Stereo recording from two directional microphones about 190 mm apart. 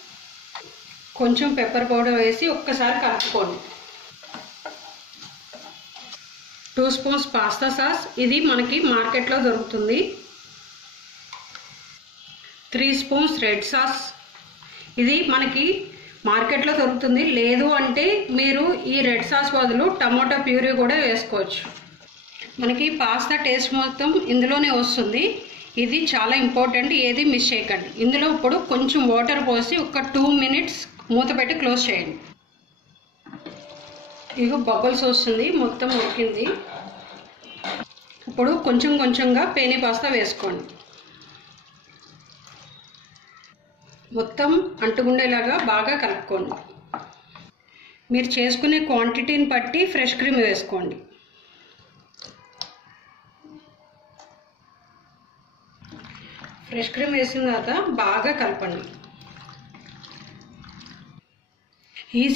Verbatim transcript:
కొంచెం pepper powder వేసి ఒక్కసారి కలుపుకోండి. టూ స్పూన్స్ పాస్తా సాస్, ఇది మనకి మార్కెట్లో దొరుకుతుంది. త్రీ స్పూన్స్ రెడ్ సాస్, ఇది మనకి మార్కెట్లో దొరుకుతుంది. లేదు అంటే మీరు ఈ రెడ్ సాస్ బదులు టమాటో ప్యూరీ కూడా వేసుకోవచ్చు. మనకి పాస్తా టేస్ట్ మొత్తం ఇందులోనే వస్తుంది. ఇది చాలా ఇంపార్టెంట్, ఏది మిస్ చేయకండి. ఇందులో ఇప్పుడు కొంచెం వాటర్ పోసి ఒక టూ మినిట్స్ మూత పెట్టి క్లోజ్ చేయండి. ఇగో బబుల్స్ వస్తుంది, మొత్తం ఉడికింది. ఇప్పుడు కొంచెం కొంచెంగా పేని పాస్తా వేసుకోండి. మొత్తం అంటుగుండేలాగా బాగా కలుపుకోండి. మీరు చేసుకునే క్వాంటిటీని బట్టి ఫ్రెష్ క్రీమ్ వేసుకోండి. ఫ్రెష్ క్రీమ్ వేసిన తర్వాత బాగా కలపండి. ఈ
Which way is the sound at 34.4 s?
65° right (ahead or behind).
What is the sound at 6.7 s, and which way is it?
A woman's voice, 65° right (ahead or behind).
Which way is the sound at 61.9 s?
55° right (ahead or behind).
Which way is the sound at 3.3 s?
45° right (ahead or behind).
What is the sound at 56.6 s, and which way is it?
A woman's voice, 55° right (ahead or behind).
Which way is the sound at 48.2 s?
65° right (ahead or behind).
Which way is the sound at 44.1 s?
60° right (ahead or behind).